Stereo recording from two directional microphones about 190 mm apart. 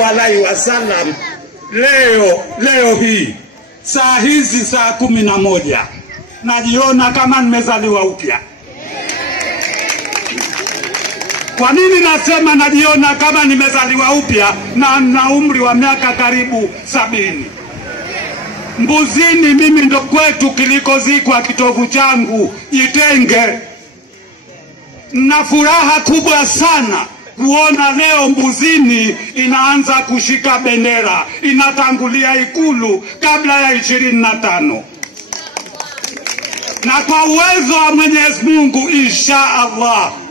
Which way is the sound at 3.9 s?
40° left (ahead or behind).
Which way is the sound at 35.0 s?
40° left (ahead or behind).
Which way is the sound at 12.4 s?
25° left (ahead or behind).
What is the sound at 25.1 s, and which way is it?
A man's voice, 40° left (ahead or behind).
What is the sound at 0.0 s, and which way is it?
A man's voice, 45° left (ahead or behind).